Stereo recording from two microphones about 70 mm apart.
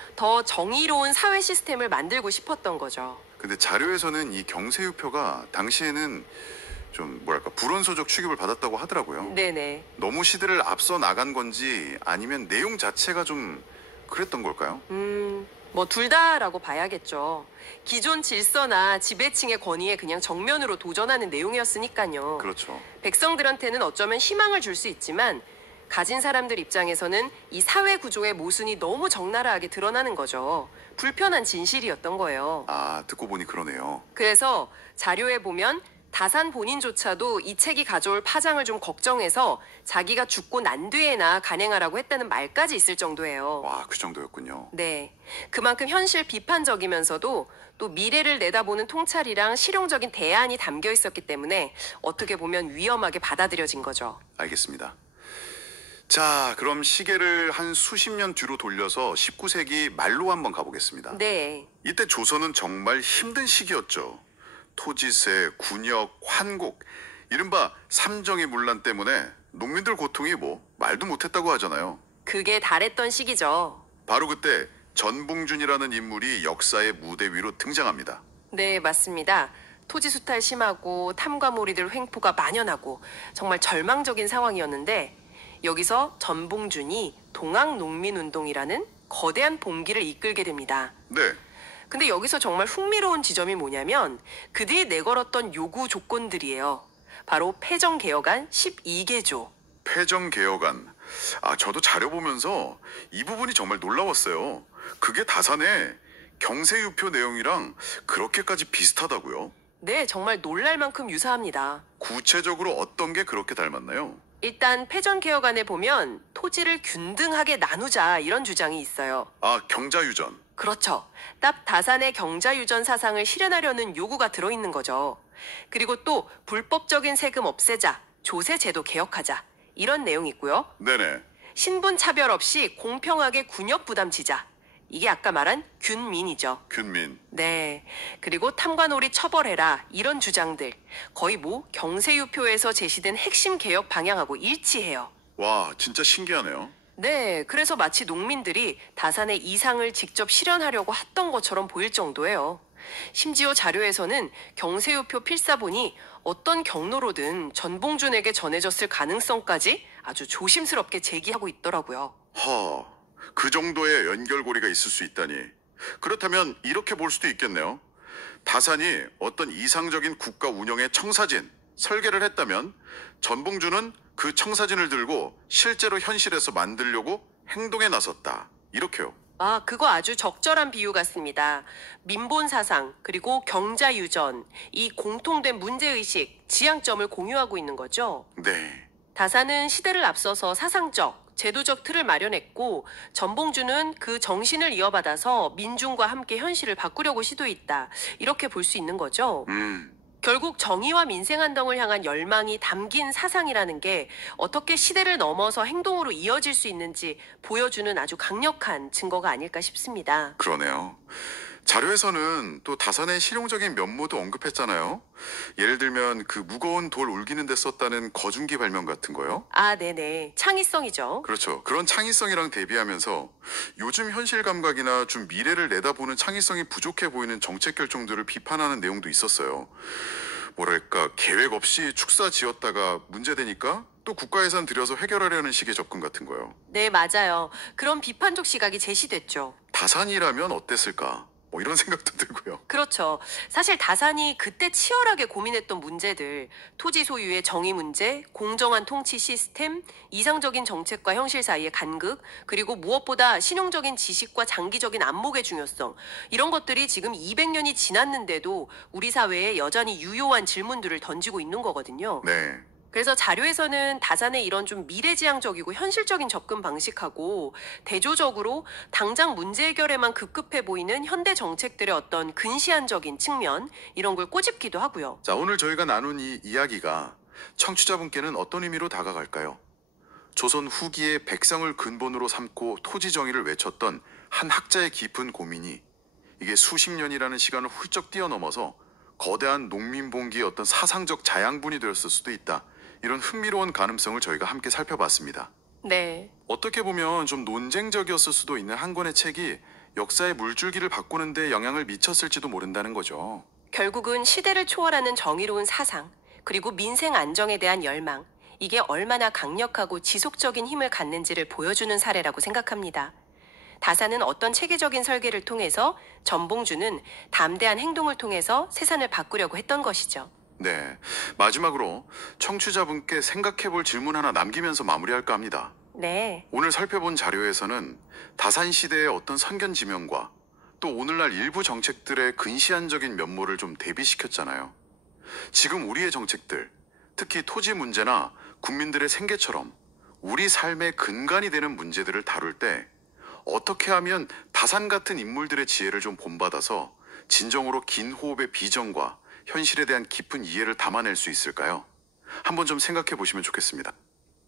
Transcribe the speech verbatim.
더 정의로운 사회 시스템을 만들고 싶었던 거죠. 근데 자료에서는 이 경세유표가 당시에는 좀 뭐랄까 불원소적 취급을 받았다고 하더라고요. 네네. 너무 시대를 앞서 나간 건지 아니면 내용 자체가 좀 그랬던 걸까요? 음, 뭐 둘 다라고 봐야겠죠. 기존 질서나 지배층의 권위에 그냥 정면으로 도전하는 내용이었으니까요. 그렇죠. 백성들한테는 어쩌면 희망을 줄 수 있지만 가진 사람들 입장에서는 이 사회 구조의 모순이 너무 적나라하게 드러나는 거죠. 불편한 진실이었던 거예요. 아, 듣고 보니 그러네요. 그래서 자료에 보면 다산 본인조차도 이 책이 가져올 파장을 좀 걱정해서 자기가 죽고 난 뒤에나 간행하라고 했다는 말까지 있을 정도예요. 와, 그 정도였군요. 네, 그만큼 현실 비판적이면서도 또 미래를 내다보는 통찰이랑 실용적인 대안이 담겨 있었기 때문에 어떻게 보면 위험하게 받아들여진 거죠. 알겠습니다. 자, 그럼 시계를 한 수십 년 뒤로 돌려서 십구 세기 말로 한번 가보겠습니다. 네. 이때 조선은 정말 힘든 시기였죠. 토지세, 군역, 환곡, 이른바 삼정의 문란 때문에 농민들 고통이 뭐 말도 못했다고 하잖아요. 그게 달했던 시기죠. 바로 그때 전봉준이라는 인물이 역사의 무대 위로 등장합니다. 네, 맞습니다. 토지 수탈 심하고 탐관오리들 횡포가 만연하고 정말 절망적인 상황이었는데 여기서 전봉준이 동학농민운동이라는 거대한 봉기를 이끌게 됩니다. 네. 근데 여기서 정말 흥미로운 지점이 뭐냐면 그들이 내걸었던 요구 조건들이에요. 바로 패정개혁안 십이 개조. 패정개혁안. 아, 저도 자료 보면서 이 부분이 정말 놀라웠어요. 그게 다산의 경세유표 내용이랑 그렇게까지 비슷하다고요? 네, 정말 놀랄 만큼 유사합니다. 구체적으로 어떤 게 그렇게 닮았나요? 일단 패정개혁안에 보면 토지를 균등하게 나누자 이런 주장이 있어요. 아, 경자유전. 그렇죠. 딱 다산의 경자유전 사상을 실현하려는 요구가 들어있는 거죠. 그리고 또 불법적인 세금 없애자, 조세제도 개혁하자 이런 내용이 있고요. 네네. 신분 차별 없이 공평하게 군역 부담 지자. 이게 아까 말한 균민이죠. 균민. 네. 그리고 탐관오리 처벌해라 이런 주장들. 거의 뭐 경세유표에서 제시된 핵심 개혁 방향하고 일치해요. 와, 진짜 신기하네요. 네, 그래서 마치 농민들이 다산의 이상을 직접 실현하려고 했던 것처럼 보일 정도예요. 심지어 자료에서는 경세유표 필사본이 어떤 경로로든 전봉준에게 전해졌을 가능성까지 아주 조심스럽게 제기하고 있더라고요. 허, 그 정도의 연결고리가 있을 수 있다니. 그렇다면 이렇게 볼 수도 있겠네요. 다산이 어떤 이상적인 국가 운영의 청사진, 설계를 했다면 전봉준은 그 청사진을 들고 실제로 현실에서 만들려고 행동에 나섰다. 이렇게요. 아, 그거 아주 적절한 비유 같습니다. 민본사상 그리고 경자유전, 이 공통된 문제의식, 지향점을 공유하고 있는 거죠. 네. 다사는 시대를 앞서서 사상적, 제도적 틀을 마련했고 전봉주는 그 정신을 이어받아서 민중과 함께 현실을 바꾸려고 시도했다. 이렇게 볼 수 있는 거죠. 음. 결국 정의와 민생안동을 향한 열망이 담긴 사상이라는 게 어떻게 시대를 넘어서 행동으로 이어질 수 있는지 보여주는 아주 강력한 증거가 아닐까 싶습니다. 그러네요. 자료에서는 또 다산의 실용적인 면모도 언급했잖아요. 예를 들면 그 무거운 돌 옮기는 데 썼다는 거중기 발명 같은 거요. 아, 네네. 창의성이죠. 그렇죠. 그런 창의성이랑 대비하면서 요즘 현실 감각이나 좀 미래를 내다보는 창의성이 부족해 보이는 정책 결정들을 비판하는 내용도 있었어요. 뭐랄까, 계획 없이 축사 지었다가 문제되니까 또 국가 예산 들여서 해결하려는 식의 접근 같은 거요. 네, 맞아요. 그런 비판적 시각이 제시됐죠. 다산이라면 어땠을까? 뭐 이런 생각도 들고요. 그렇죠. 사실 다산이 그때 치열하게 고민했던 문제들, 토지 소유의 정의 문제, 공정한 통치 시스템, 이상적인 정책과 현실 사이의 간극, 그리고 무엇보다 신용적인 지식과 장기적인 안목의 중요성, 이런 것들이 지금 이백 년이 지났는데도 우리 사회에 여전히 유효한 질문들을 던지고 있는 거거든요. 네. 그래서 자료에서는 다산의 이런 좀 미래지향적이고 현실적인 접근 방식하고 대조적으로 당장 문제 해결에만 급급해 보이는 현대 정책들의 어떤 근시안적인 측면, 이런 걸 꼬집기도 하고요. 자, 오늘 저희가 나눈 이 이야기가 청취자분께는 어떤 의미로 다가갈까요? 조선 후기에 백성을 근본으로 삼고 토지 정의를 외쳤던 한 학자의 깊은 고민이 이게 수십 년이라는 시간을 훌쩍 뛰어넘어서 거대한 농민봉기의 어떤 사상적 자양분이 되었을 수도 있다. 이런 흥미로운 가능성을 저희가 함께 살펴봤습니다. 네. 어떻게 보면 좀 논쟁적이었을 수도 있는 한 권의 책이 역사의 물줄기를 바꾸는 데 영향을 미쳤을지도 모른다는 거죠. 결국은 시대를 초월하는 정의로운 사상, 그리고 민생 안정에 대한 열망, 이게 얼마나 강력하고 지속적인 힘을 갖는지를 보여주는 사례라고 생각합니다. 다산은 어떤 체계적인 설계를 통해서, 전봉주는 담대한 행동을 통해서 세상을 바꾸려고 했던 것이죠. 네, 마지막으로 청취자분께 생각해볼 질문 하나 남기면서 마무리할까 합니다. 네. 오늘 살펴본 자료에서는 다산 시대의 어떤 선견지명과 또 오늘날 일부 정책들의 근시안적인 면모를 좀 대비시켰잖아요. 지금 우리의 정책들, 특히 토지 문제나 국민들의 생계처럼 우리 삶의 근간이 되는 문제들을 다룰 때 어떻게 하면 다산 같은 인물들의 지혜를 좀 본받아서 진정으로 긴 호흡의 비전과 현실에 대한 깊은 이해를 담아낼 수 있을까요? 한번 좀 생각해 보시면 좋겠습니다.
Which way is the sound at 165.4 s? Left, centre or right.
Right.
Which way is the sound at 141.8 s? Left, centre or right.
Right.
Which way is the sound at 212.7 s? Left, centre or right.
Right.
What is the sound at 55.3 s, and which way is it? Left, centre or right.
Wheeze, right.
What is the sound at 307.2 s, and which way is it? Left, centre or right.
A woman's voice, right.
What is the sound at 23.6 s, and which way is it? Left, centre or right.
Speech, right.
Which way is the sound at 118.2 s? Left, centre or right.
Right.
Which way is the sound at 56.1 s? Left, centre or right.
Right.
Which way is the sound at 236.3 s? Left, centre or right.
Right.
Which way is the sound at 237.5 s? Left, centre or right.
Right.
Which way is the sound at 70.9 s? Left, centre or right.
Right.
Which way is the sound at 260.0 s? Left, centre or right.
Right.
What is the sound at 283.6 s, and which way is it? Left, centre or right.
Speech, right.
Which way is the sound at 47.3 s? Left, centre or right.
Right.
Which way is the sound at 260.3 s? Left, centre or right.
Right.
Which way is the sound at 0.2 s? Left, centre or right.
Right.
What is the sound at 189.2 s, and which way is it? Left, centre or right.
A woman's voice, right.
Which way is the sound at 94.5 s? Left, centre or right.
Right.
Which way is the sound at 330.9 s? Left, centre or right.
Right.